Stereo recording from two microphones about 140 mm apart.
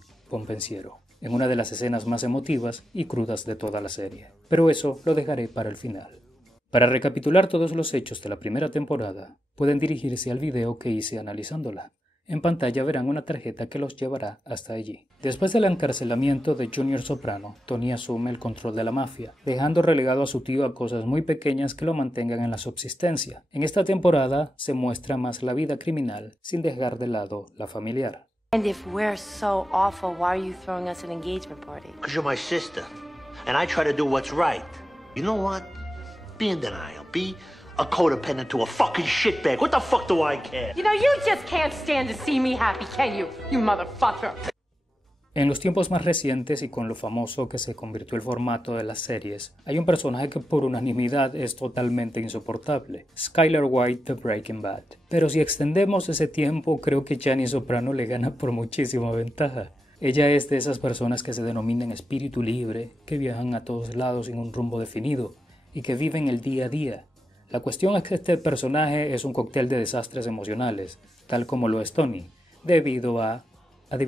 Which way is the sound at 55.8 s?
45° left (ahead or behind).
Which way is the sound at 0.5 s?
45° left (ahead or behind).